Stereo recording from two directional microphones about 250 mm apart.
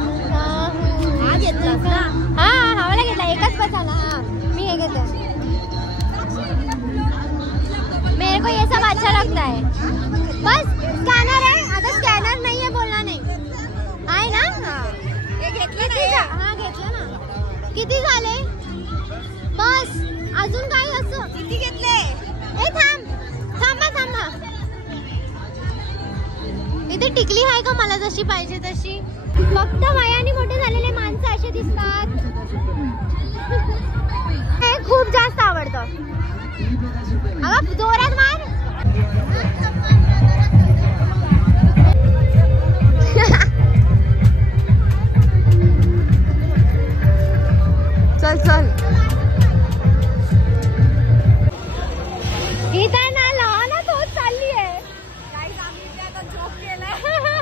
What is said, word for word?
हा घेतला हा हा मला घेतला एकच बसाला हा मी हे घेते मेरे को ये सब अच्छा लगता है बस स्कैनर है आता स्कैनर नहीं है बोलना नाही आहे ना हा हे घेतलं ना हा घेतलं ना किती झाले बस अजून काय असं किती घेतले ए थांब थांबा थांबा इथे टिकली आहे का मला जशी पाहिजे तशी फक्त वयाने मोठे झालेले माणसं असे दिसतात हे खूप जास्त आवडतं अगं जोरात मार चल चल इथं ना लहानच होत चालली आहे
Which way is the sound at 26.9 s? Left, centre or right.
Centre.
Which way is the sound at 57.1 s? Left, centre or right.
Centre.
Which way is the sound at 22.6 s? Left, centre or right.
Centre.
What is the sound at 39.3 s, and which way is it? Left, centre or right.
Music, right.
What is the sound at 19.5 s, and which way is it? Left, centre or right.
Music, centre.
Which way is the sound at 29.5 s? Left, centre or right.
Centre.